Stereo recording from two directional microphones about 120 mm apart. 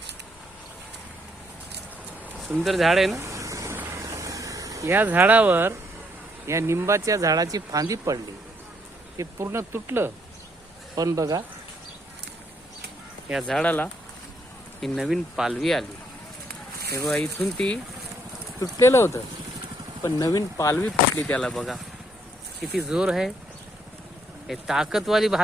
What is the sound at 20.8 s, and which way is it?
Speech, 10° left (ahead or behind).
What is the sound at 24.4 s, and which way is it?
Speech, centre (ahead or behind).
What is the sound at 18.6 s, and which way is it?
Speech, 25° left (ahead or behind).